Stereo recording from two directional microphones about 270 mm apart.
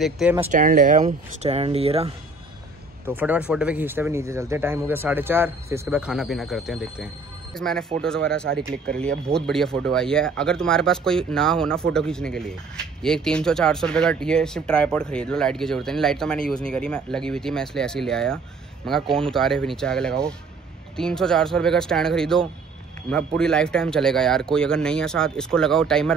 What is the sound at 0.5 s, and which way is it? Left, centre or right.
Speech, right.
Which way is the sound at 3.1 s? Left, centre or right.
Centre.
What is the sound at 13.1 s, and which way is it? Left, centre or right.
Speech, centre.